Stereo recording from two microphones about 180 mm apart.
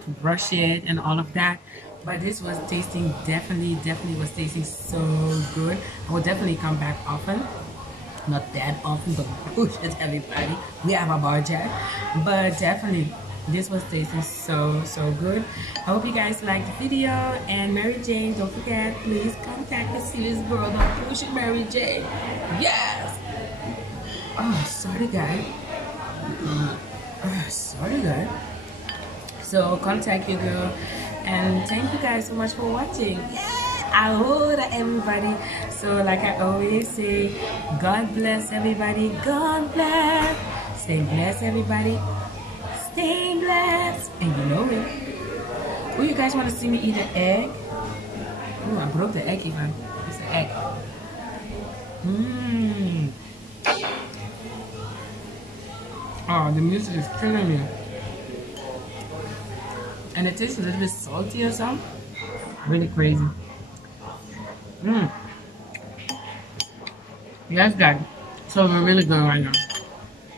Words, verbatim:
brush it and all of that. But this was tasting, definitely, definitely was tasting so good. I will definitely come back often. Not that often, but push it everybody. We have a budget. But definitely, this was tasting so, so good. I hope you guys liked the video. And Mary Jane, don't forget, please contact the Serious World of Push It Mary Jane. Yes! Oh, sorry, guys. Oh, sorry, guys. So, contact your girl. And thank you guys so much for watching. I hope that everybody. So like I always say, God bless everybody. God bless. Stay blessed, everybody. Stay blessed. And you know it. Oh, you guys want to see me eat an egg? Oh, I broke the egg even. It's an egg. Mmm. Oh, the music is killing me. And it tastes a little bit salty or something. Really crazy. Mmm. Yes, guys. So we're really good right now.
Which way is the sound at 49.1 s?
15° right (ahead or behind).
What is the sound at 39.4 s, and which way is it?
Female singing, 15° right (ahead or behind).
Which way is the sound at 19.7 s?
15° right (ahead or behind).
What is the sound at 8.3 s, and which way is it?
Dishes, 15° right (ahead or behind).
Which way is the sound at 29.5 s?
15° right (ahead or behind).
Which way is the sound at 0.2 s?
15° right (ahead or behind).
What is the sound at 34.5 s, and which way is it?
Female singing, 15° right (ahead or behind).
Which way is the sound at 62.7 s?
15° right (ahead or behind).